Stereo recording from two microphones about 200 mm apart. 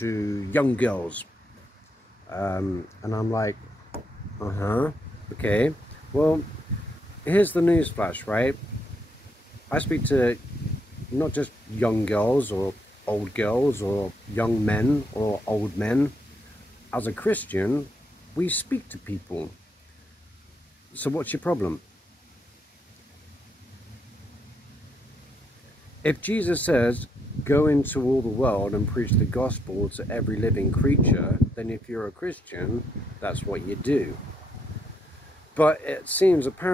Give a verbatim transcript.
to young girls. Um, and I'm like, uh-huh, okay. Well, here's the news flash, right? I speak to not just young girls or old girls or young men or old men. As a Christian, we speak to people. So what's your problem? If Jesus says, go into all the world and preach the gospel to every living creature, then if you're a Christian, that's what you do. But it seems apparently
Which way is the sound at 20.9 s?
10° left (ahead or behind).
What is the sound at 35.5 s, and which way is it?
Speech, 5° left (ahead or behind).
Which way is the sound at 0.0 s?
15° left (ahead or behind).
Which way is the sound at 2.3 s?
15° left (ahead or behind).